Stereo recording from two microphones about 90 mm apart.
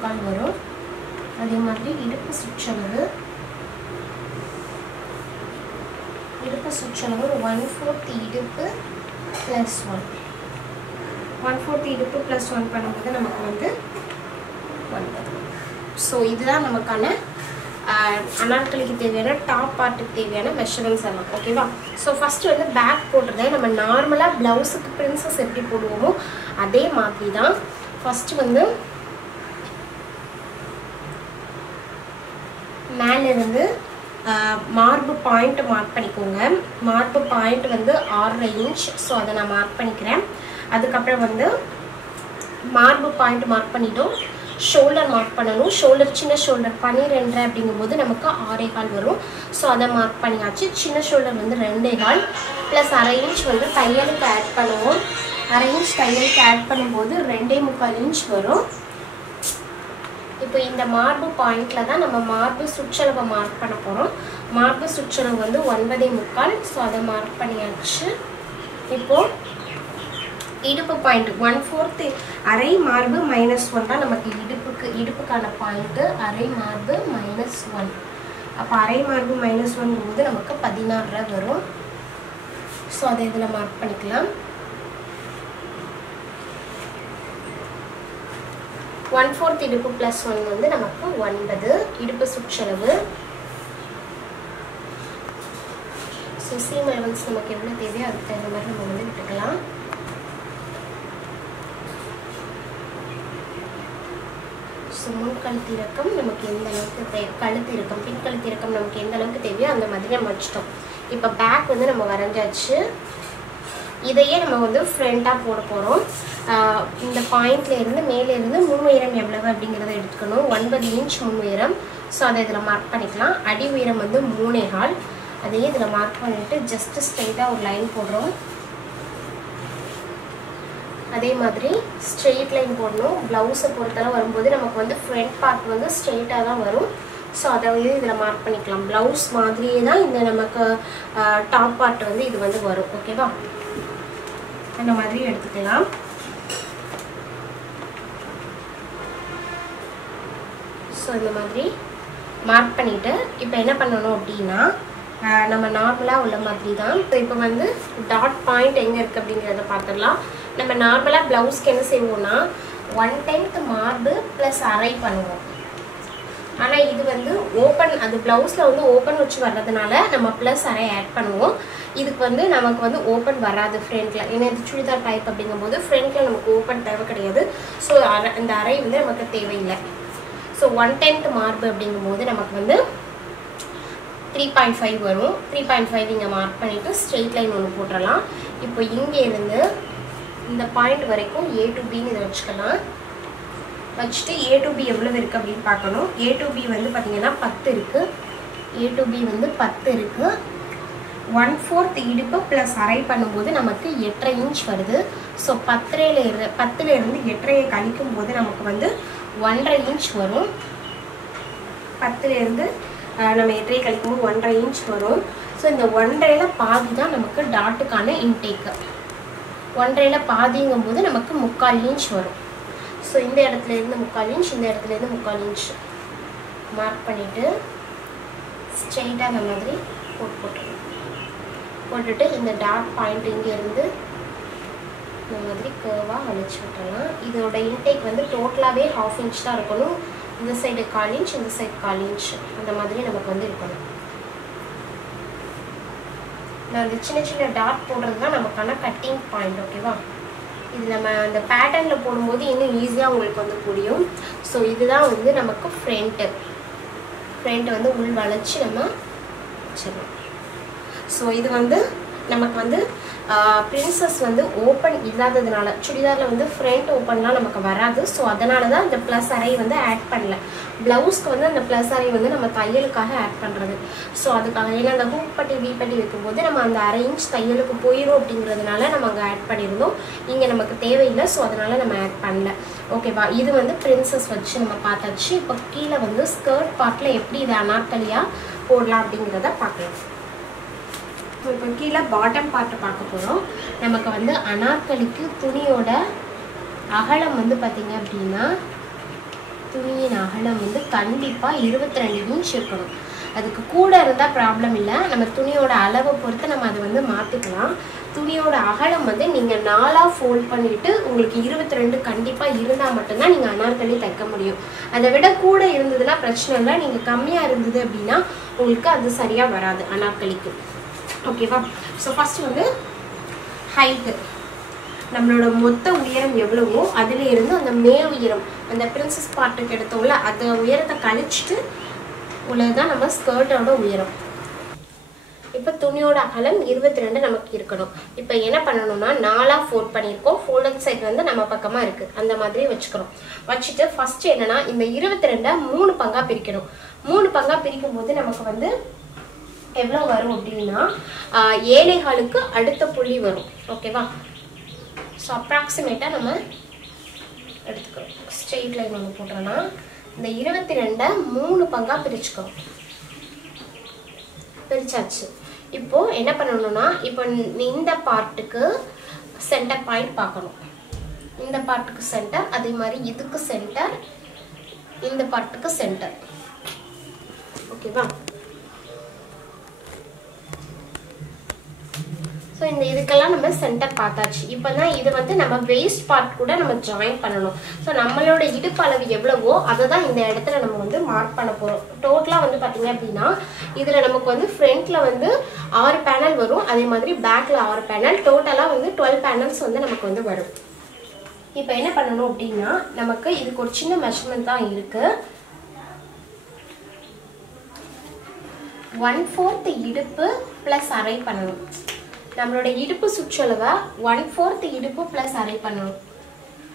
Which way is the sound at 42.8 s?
10° right (ahead or behind).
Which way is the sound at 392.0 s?
15° right (ahead or behind).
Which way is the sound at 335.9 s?
10° right (ahead or behind).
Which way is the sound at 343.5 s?
15° right (ahead or behind).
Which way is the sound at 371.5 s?
10° right (ahead or behind).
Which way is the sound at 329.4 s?
5° right (ahead or behind).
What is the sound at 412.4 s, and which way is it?
A woman's voice, 15° right (ahead or behind).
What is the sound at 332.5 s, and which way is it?
A woman's voice, centre (ahead or behind).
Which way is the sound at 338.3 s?
10° right (ahead or behind).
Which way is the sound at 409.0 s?
15° right (ahead or behind).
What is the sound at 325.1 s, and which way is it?
A woman's voice, 10° right (ahead or behind).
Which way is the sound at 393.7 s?
15° right (ahead or behind).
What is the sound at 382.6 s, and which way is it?
A woman's voice, 10° right (ahead or behind).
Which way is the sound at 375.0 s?
5° right (ahead or behind).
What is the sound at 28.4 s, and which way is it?
A woman's voice, 20° right (ahead or behind).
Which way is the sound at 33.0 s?
5° right (ahead or behind).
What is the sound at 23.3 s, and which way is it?
Speech, centre (ahead or behind).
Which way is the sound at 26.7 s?
5° right (ahead or behind).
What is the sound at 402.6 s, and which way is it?
A woman's voice, 15° right (ahead or behind).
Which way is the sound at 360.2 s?
10° right (ahead or behind).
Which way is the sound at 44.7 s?
10° right (ahead or behind).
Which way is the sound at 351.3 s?
15° right (ahead or behind).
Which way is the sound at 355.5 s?
5° right (ahead or behind).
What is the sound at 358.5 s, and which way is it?
A woman's voice, 15° right (ahead or behind).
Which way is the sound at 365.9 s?
10° right (ahead or behind).